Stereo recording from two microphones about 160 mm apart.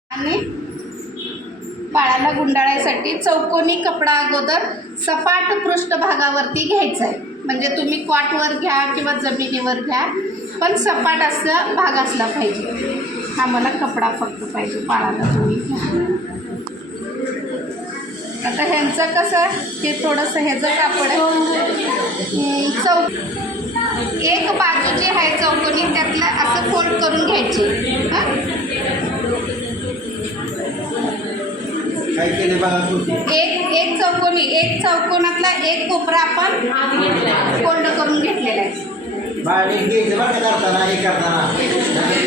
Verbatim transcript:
आणि बाळाला गुंडाळायसाठी चौकोनी कपडा अगोदर सपाट पृष्ठभागावरती घ्यायचा आहे. म्हणजे तुम्ही कॉटवर घ्या किंवा जमिनीवर घ्या, पण सपाट असा भाग असला पाहिजे. हा मला कपडा फक्त पाहिजे. बाळाला तुम्ही घ्या. आता ह्यांचं कसं हे थोडंसं ह्याचं कापड आहे. चौ एक बाजू जी आहे चौकोनी त्यातलं असं फोल्ड करून घ्यायचे. एक एक चौकोनी एक चौकोनातला एक कोपरा आपण फोल्ड करून घेतलेला आहे.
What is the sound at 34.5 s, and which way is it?
A woman's voice, 25° right (ahead or behind).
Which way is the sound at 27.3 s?
Centre (ahead or behind).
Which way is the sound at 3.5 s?
20° right (ahead or behind).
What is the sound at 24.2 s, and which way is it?
A woman's voice, 20° right (ahead or behind).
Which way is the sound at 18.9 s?
15° right (ahead or behind).